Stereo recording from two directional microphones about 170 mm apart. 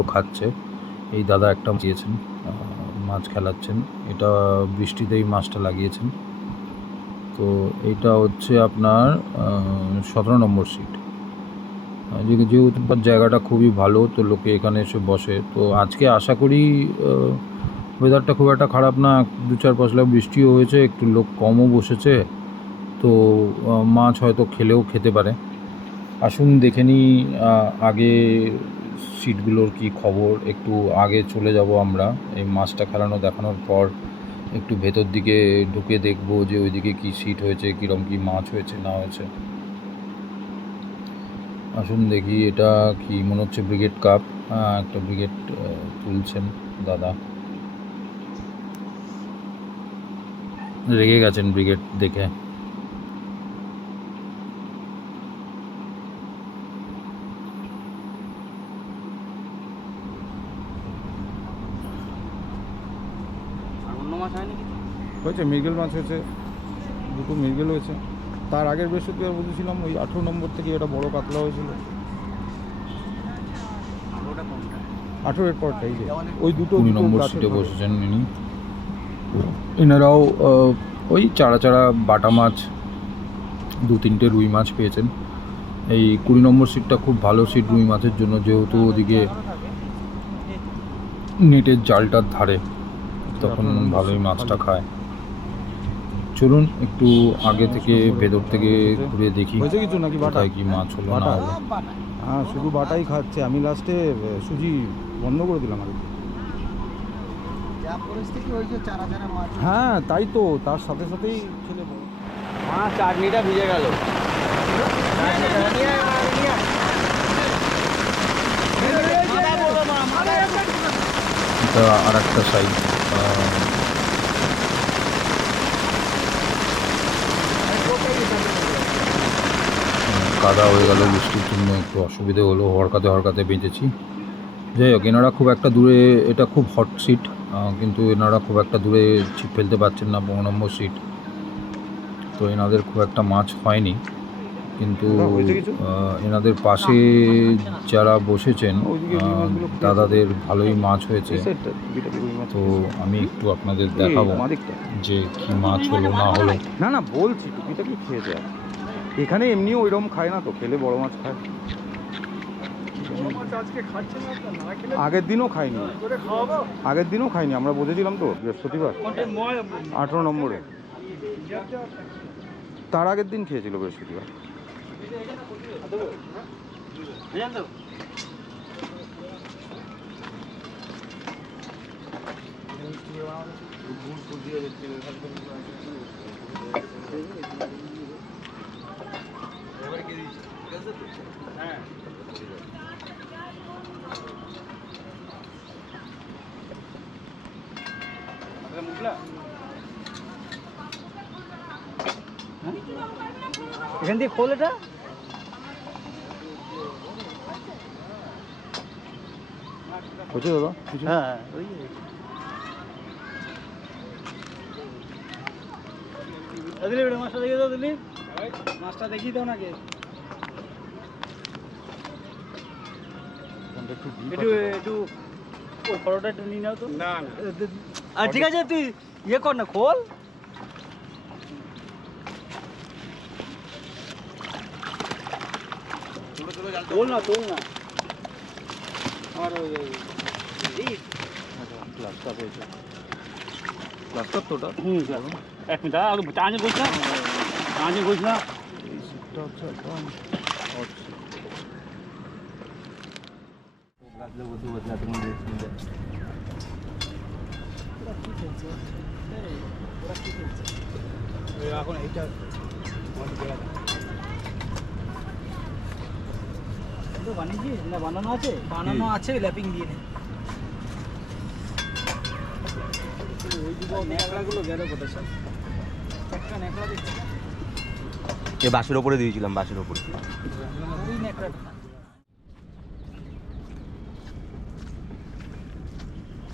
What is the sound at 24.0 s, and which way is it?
Speech, 10° left (ahead or behind).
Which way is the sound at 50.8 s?
15° left (ahead or behind).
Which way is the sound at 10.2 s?
10° left (ahead or behind).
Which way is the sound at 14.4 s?
15° left (ahead or behind).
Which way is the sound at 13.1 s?
15° left (ahead or behind).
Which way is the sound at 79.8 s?
10° left (ahead or behind).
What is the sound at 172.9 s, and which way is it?
Speech, 25° right (ahead or behind).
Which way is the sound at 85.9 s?
15° left (ahead or behind).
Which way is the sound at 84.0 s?
10° left (ahead or behind).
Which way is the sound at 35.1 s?
10° left (ahead or behind).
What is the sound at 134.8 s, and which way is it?
Speech, 10° left (ahead or behind).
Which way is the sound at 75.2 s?
20° left (ahead or behind).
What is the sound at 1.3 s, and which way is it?
Speech, 15° left (ahead or behind).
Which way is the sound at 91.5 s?
15° left (ahead or behind).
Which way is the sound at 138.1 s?
10° left (ahead or behind).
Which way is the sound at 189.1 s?
Centre (ahead or behind).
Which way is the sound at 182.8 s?
Centre (ahead or behind).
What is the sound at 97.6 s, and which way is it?
Speech, 15° left (ahead or behind).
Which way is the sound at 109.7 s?
15° right (ahead or behind).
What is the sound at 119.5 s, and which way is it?
Vehicle, centre (ahead or behind).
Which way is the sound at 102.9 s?
20° right (ahead or behind).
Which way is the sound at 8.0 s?
10° left (ahead or behind).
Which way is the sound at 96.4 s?
10° left (ahead or behind).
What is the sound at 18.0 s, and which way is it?
Speech, 15° left (ahead or behind).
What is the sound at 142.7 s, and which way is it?
Speech, 5° left (ahead or behind).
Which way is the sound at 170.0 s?
15° right (ahead or behind).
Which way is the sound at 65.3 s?
20° left (ahead or behind).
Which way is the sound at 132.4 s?
10° left (ahead or behind).